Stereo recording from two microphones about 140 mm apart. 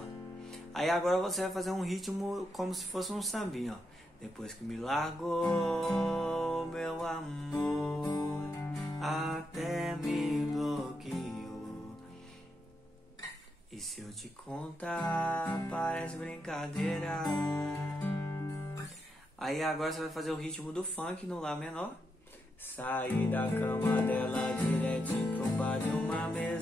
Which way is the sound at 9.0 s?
Centre (ahead or behind).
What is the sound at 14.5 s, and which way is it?
Music, 5° left (ahead or behind).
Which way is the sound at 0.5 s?
Centre (ahead or behind).